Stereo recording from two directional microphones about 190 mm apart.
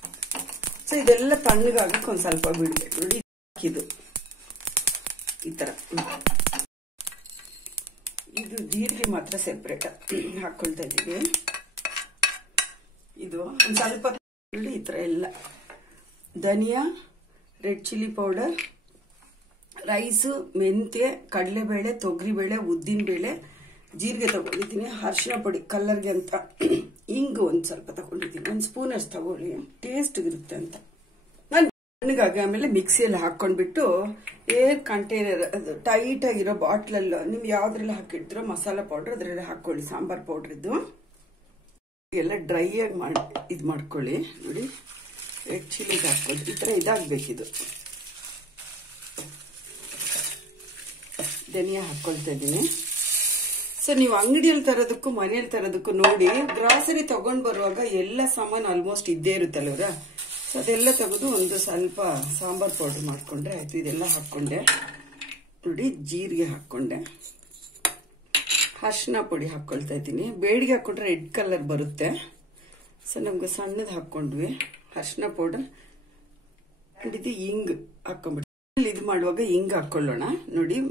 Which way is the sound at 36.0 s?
15° right (ahead or behind).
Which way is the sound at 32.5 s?
10° right (ahead or behind).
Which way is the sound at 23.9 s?
10° right (ahead or behind).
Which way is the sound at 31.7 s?
10° right (ahead or behind).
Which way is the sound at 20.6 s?
20° right (ahead or behind).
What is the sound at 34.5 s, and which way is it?
Speech, centre (ahead or behind).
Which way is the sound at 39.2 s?
10° right (ahead or behind).